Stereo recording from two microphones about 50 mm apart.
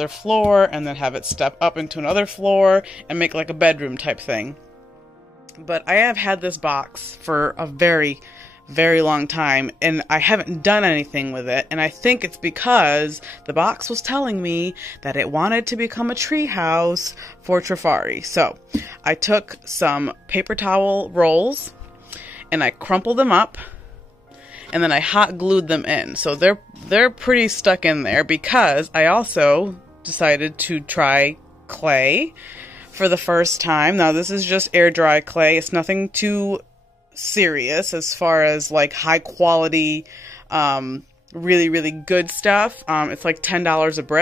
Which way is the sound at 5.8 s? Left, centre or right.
Right.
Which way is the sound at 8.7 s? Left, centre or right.
Right.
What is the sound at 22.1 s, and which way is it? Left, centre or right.
Speech, right.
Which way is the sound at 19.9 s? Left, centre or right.
Right.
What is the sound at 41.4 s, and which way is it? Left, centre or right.
Speech, right.